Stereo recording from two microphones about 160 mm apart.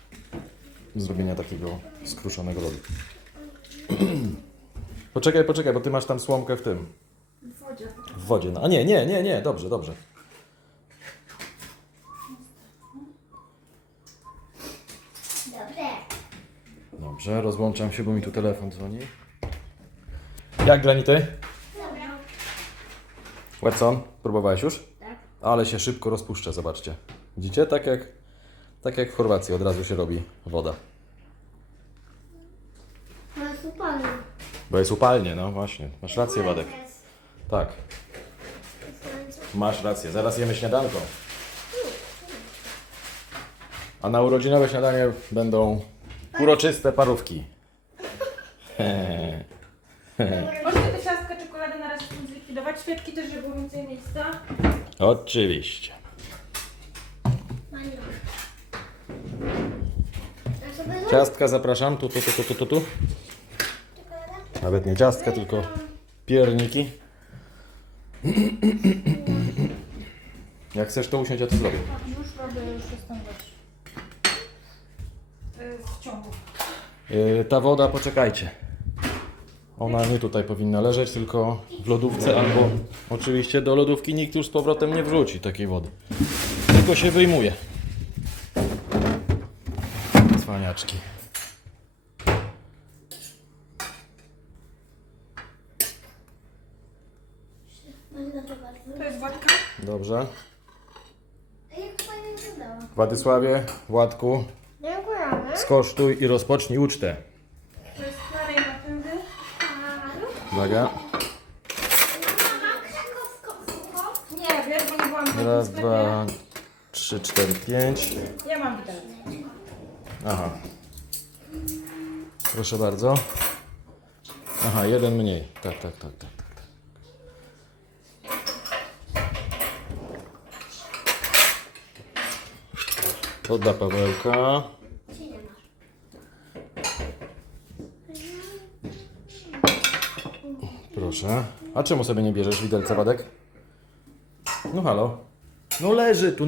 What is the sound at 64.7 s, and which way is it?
Speech, 5° left (ahead or behind).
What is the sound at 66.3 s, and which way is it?
Speech, 50° left (ahead or behind).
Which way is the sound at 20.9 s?
20° left (ahead or behind).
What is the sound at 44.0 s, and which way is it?
Speech, 25° left (ahead or behind).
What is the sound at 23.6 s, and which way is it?
Speech, 15° left (ahead or behind).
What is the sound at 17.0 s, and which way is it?
Speech, 10° left (ahead or behind).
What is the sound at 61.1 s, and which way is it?
Speech, 20° left (ahead or behind).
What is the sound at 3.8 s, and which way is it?
Throat clearing, 25° left (ahead or behind).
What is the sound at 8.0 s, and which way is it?
Speech, 25° left (ahead or behind).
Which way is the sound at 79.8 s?
20° left (ahead or behind).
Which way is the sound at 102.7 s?
10° left (ahead or behind).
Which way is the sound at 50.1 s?
20° left (ahead or behind).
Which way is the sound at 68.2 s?
15° left (ahead or behind).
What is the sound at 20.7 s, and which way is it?
Speech, 25° left (ahead or behind).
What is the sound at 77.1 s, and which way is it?
Speech, 40° left (ahead or behind).